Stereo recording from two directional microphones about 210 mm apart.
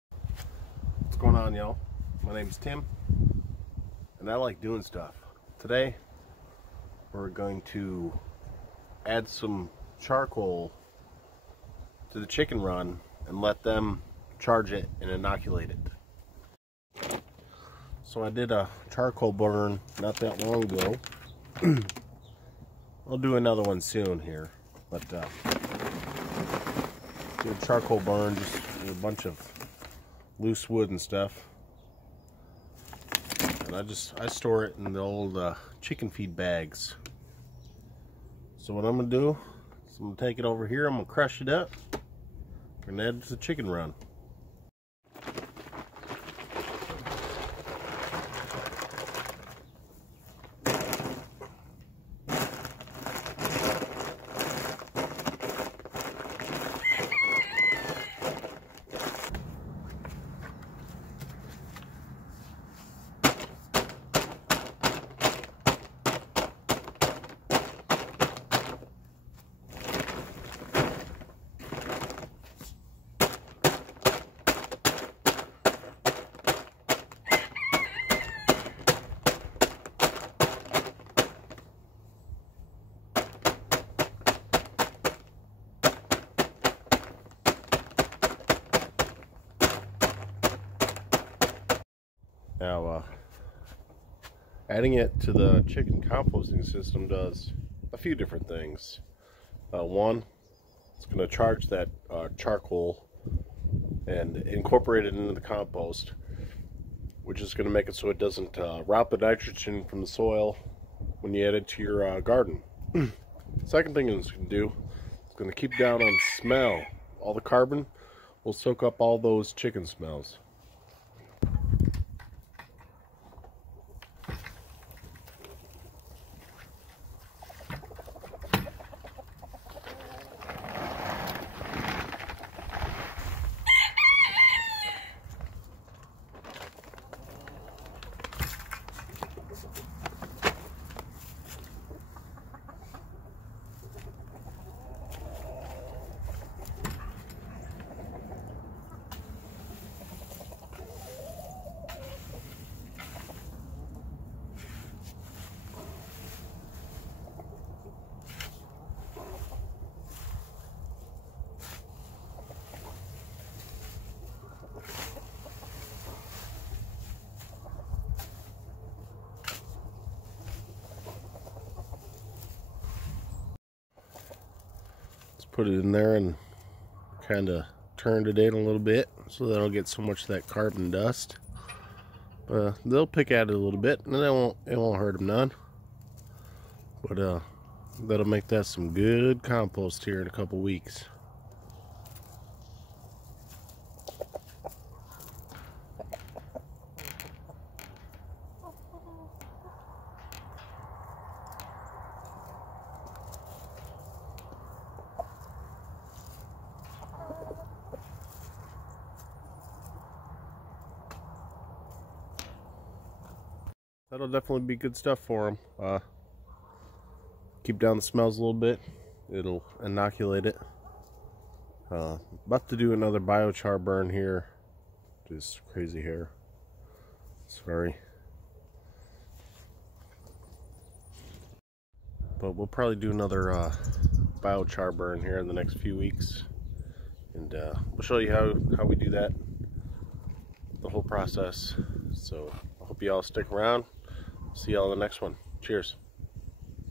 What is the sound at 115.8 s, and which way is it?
Chicken, centre (ahead or behind).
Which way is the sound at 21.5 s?
10° left (ahead or behind).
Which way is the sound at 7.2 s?
15° left (ahead or behind).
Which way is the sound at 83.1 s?
10° left (ahead or behind).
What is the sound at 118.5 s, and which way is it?
Speech, 5° left (ahead or behind).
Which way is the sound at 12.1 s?
10° left (ahead or behind).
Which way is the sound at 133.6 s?
30° right (ahead or behind).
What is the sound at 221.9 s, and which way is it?
Speech, 15° left (ahead or behind).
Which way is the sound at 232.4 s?
5° left (ahead or behind).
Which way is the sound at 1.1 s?
10° left (ahead or behind).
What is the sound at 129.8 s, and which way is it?
Vehicle, 5° right (ahead or behind).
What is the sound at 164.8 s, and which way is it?
Boat, 10° right (ahead or behind).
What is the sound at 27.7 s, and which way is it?
Speech, 5° left (ahead or behind).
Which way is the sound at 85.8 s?
10° left (ahead or behind).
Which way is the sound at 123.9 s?
Centre (ahead or behind).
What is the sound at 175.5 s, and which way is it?
Speech, centre (ahead or behind).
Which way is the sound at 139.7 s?
Centre (ahead or behind).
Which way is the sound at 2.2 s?
10° left (ahead or behind).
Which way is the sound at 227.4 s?
10° left (ahead or behind).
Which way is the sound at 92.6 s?
10° left (ahead or behind).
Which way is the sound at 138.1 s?
Centre (ahead or behind).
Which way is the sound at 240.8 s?
5° left (ahead or behind).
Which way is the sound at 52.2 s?
10° left (ahead or behind).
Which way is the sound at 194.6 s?
5° left (ahead or behind).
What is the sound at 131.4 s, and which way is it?
Bird, 10° right (ahead or behind).